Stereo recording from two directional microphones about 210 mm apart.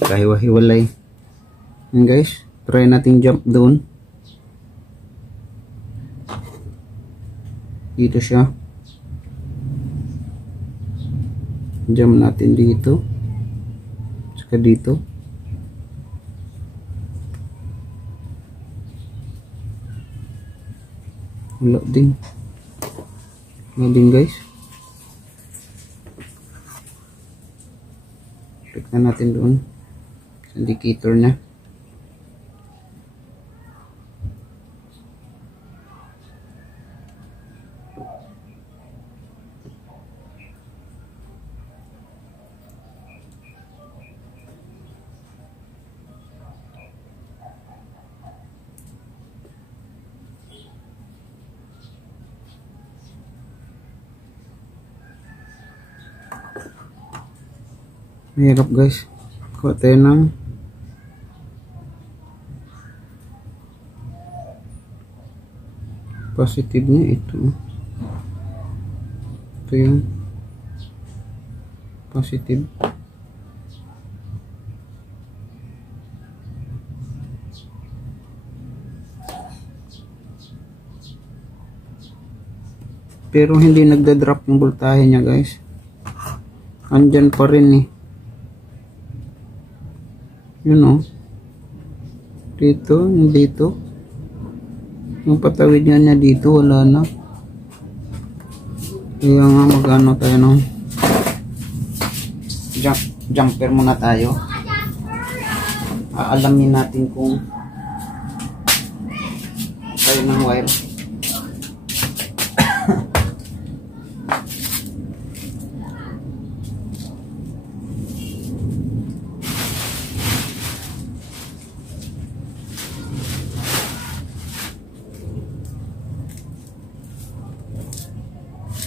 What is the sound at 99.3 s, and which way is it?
Speech, 15° left (ahead or behind).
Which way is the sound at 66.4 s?
10° left (ahead or behind).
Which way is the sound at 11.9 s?
20° left (ahead or behind).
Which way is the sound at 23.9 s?
15° left (ahead or behind).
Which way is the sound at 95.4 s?
15° left (ahead or behind).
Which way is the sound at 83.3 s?
Centre (ahead or behind).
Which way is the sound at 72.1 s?
15° left (ahead or behind).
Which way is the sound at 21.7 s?
15° left (ahead or behind).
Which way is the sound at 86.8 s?
20° left (ahead or behind).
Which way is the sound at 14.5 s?
20° left (ahead or behind).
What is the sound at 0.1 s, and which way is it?
Speech, 10° left (ahead or behind).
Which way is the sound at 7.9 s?
20° left (ahead or behind).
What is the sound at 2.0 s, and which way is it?
Speech, 20° left (ahead or behind).